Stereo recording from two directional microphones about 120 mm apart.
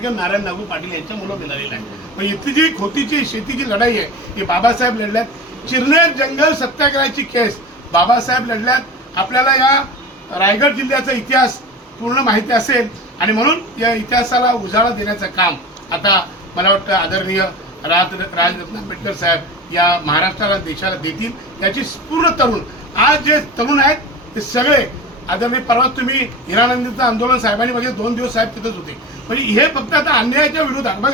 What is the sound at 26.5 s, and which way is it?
Speech, 35° left (ahead or behind).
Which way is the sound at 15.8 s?
35° left (ahead or behind).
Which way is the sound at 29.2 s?
30° left (ahead or behind).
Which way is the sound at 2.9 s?
30° left (ahead or behind).